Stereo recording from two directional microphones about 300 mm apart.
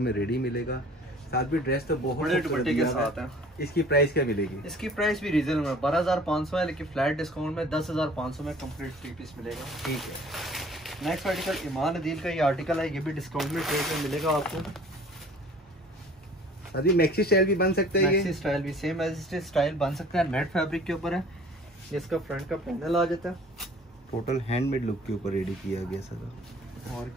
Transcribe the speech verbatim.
में रेडी मिलेगा। साथ में ड्रेस तो बहुत दुपट्टे के साथ है। इसकी प्राइस क्या मिलेगी? इसकी प्राइस भी रीजनेबल है, बारह हजार पाँच सौ है, लेकिन फ्लैट डिस्काउंट में दस हजार पाँच सौ में कंप्लीट थ्री पीस मिलेगा। ठीक है। नेक्स्ट आर्टिकल ईमान अदील का ये आर्टिकल है, ये भी डिस्काउंट में ट्रेड में मिलेगा आपको। अभी मैक्सी स्टाइल भी बन सकता है, मैक्सी स्टाइल भी सेम एज स्टाइल बन सकता है। नेट फैब्रिक के ऊपर है, ये इसका फ्रंट का पैनल आ जाता है, टोटल हैंडमेड लुक के ऊपर रेडी किया गया सर। और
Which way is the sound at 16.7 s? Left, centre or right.
Left.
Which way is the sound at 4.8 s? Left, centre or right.
Centre.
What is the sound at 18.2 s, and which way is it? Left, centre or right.
Speech, centre.